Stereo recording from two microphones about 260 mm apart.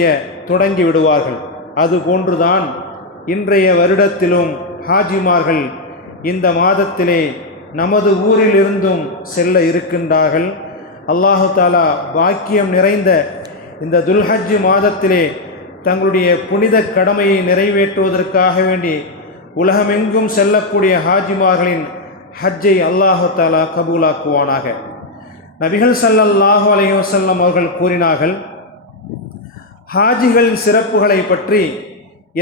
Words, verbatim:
தொடங்கி விடுவார்கள். அதுபோன்றுதான் இன்றைய வருடத்திலும் ஹாஜிமார்கள் இந்த மாதத்திலே நமது ஊரில் இருந்தும் செல்ல இருக்கின்றார்கள். அல்லாஹு தாலா பாக்கியம் நிறைந்த இந்த துல்ஹஜ் மாதத்திலே தங்களுடைய புனித கடமையை நிறைவேற்றுவதற்காக வேண்டி உலகமெங்கும் செல்லக்கூடிய ஹாஜிமார்களின் ஹஜ்ஜை அல்லாஹு தாலா கபூலாக்குவானாக. நபிகள் ஸல்லல்லாஹு அலைஹி வஸல்லம் அவர்கள் கூறினார்கள், ஹாஜிகளின் சிறப்புகளை பற்றி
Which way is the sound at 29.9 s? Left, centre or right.
Left.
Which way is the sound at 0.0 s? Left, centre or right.
Left.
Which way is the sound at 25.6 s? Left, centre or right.
Left.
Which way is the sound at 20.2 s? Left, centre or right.
Left.